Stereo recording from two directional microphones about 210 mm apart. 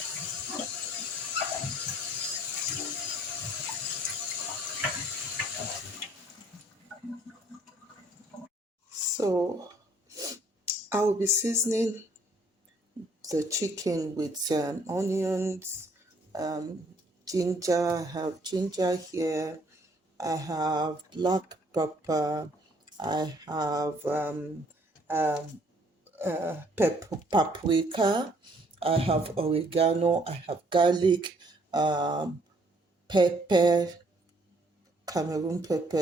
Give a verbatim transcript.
So I will be seasoning the chicken with um, onions, um, ginger. I have ginger here. I have black pepper. I have um, um, uh, pep- paprika. I have oregano. I have garlic, um, pepper, Cameroon pepper.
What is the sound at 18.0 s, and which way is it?
Speech, 20° right (ahead or behind).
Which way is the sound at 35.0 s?
15° right (ahead or behind).